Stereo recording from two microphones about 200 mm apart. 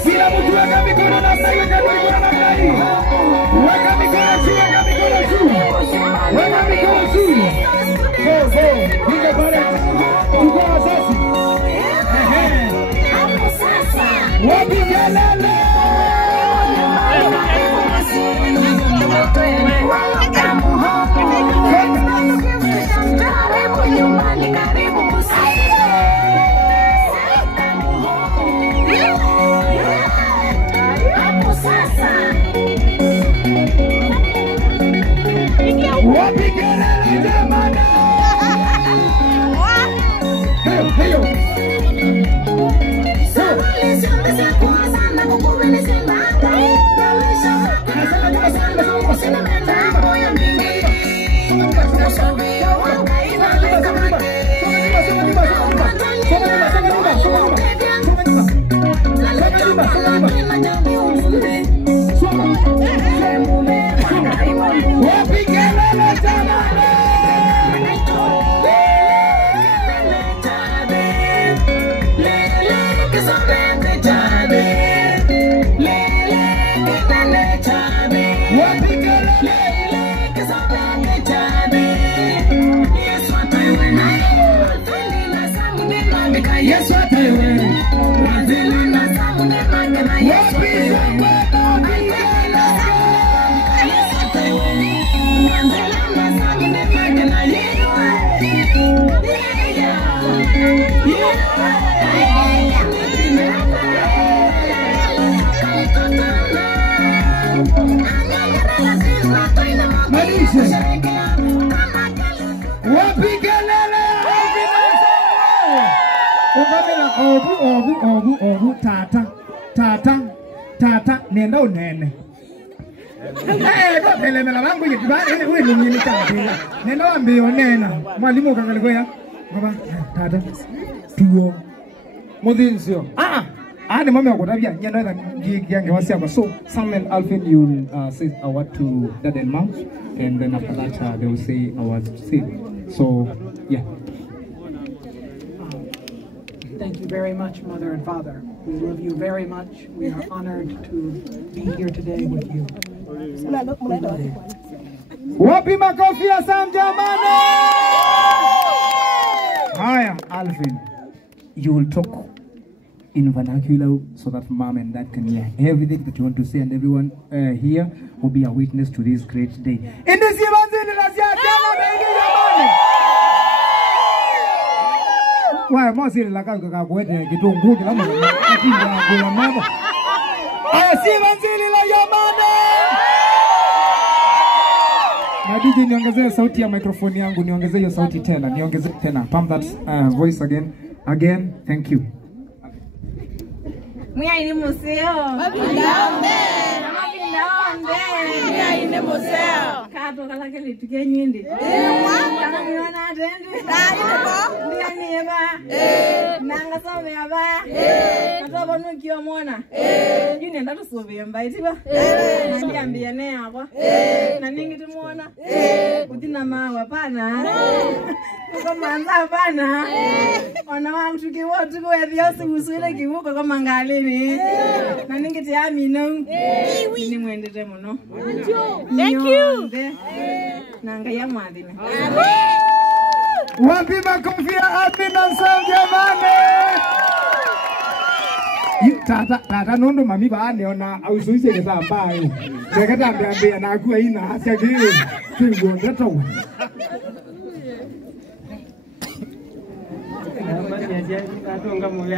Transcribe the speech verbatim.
Kila mtu weka mikono na mna, weka mikono na mna hii. Weka mikono juu, weka mikono juu. Weka mikono juu. Go, go. Piga pale. Tuko wazazi. Ehe. Wapi kelele? Wapi kelele jamani? Heyo, heyo. Wapi kelele jamani? Yes, what I will. Obu obu obu obu tata tata tata nenda unene. Eh kwa pele mela wangu ye kibali ile wewe ni tata. Nenda wambi onena. Mwalimu kangalikoya. Baba tata. Tuo. Modinzio. Ah ah ni mama yakotabia nyenda na ngiyange wasi aba. So Samuel Alvin you uh, say a word to dad and mom and then after that uh, they will say a word to say. So yeah. Thank you very much, Mother and Father. We love you very much. We are honored to be here today with you. Wapi makofi ya Sam jamani? Haya, Alvin, you will talk in vernacular so that mom and dad can hear everything that you want to say, and everyone uh, here will be a witness to this great day. In this year, why must it like I go wait and get on good? I see Vanzilla Yamana. Nadiji niongezee sauti ya microphone yangu, niongezee hiyo sauti tena, niongezee tena. Pump that uh, voice again. Again, thank you. Mwa ini museo. Wapindaonde. Wapindaonde. Mwa ini museo. Kato kala kele tuke nyindi. Eh. Kana miona atende. Tari ko. Ndia nieba. Eh. Nanga sobe aba. Eh. Kato bonu kiomona. Eh. Yune ndatu sobe mbaiti ba. Eh. Nandi ambia ne akwa. Eh. Na ningi tumuona. Eh. Utina mawa pana. Eh. Kuko manza pana. Eh. Ona wangu tuki wotu kwa vyosi uswile kiwuko kwa mangali. Na ningiti ya mino ni mwendete muno. Thank you. Nanga ya mwadini. Wapi makofi ya Amina Sam jamani? Tata tata nondo mami baane ona ausuise ke sambayo. Sekata ambe na akuwa ina asya kile. Tungonda to.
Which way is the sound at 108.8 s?
50° right (ahead or behind).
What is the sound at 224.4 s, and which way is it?
Speech, 55° right (ahead or behind).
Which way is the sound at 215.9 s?
10° right (ahead or behind).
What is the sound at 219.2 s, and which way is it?
A man's voice, 10° right (ahead or behind).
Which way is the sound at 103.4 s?
50° right (ahead or behind).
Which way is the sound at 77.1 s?
55° right (ahead or behind).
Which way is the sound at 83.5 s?
60° right (ahead or behind).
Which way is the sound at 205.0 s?
15° right (ahead or behind).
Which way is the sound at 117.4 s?
55° left (ahead or behind).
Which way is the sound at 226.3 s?
55° right (ahead or behind).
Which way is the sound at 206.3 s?
15° right (ahead or behind).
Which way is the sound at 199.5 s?
10° left (ahead or behind).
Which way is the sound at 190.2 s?
15° right (ahead or behind).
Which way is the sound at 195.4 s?
20° left (ahead or behind).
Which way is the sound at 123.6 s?
55° right (ahead or behind).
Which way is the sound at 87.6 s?
55° right (ahead or behind).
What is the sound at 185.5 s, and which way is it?
Speech, 30° right (ahead or behind).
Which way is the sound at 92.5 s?
60° right (ahead or behind).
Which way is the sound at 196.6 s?
15° left (ahead or behind).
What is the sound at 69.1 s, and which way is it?
Music, 60° right (ahead or behind).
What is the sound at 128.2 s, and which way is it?
Speech, 60° right (ahead or behind).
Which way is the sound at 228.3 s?
60° right (ahead or behind).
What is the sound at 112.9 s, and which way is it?
Music, 55° right (ahead or behind).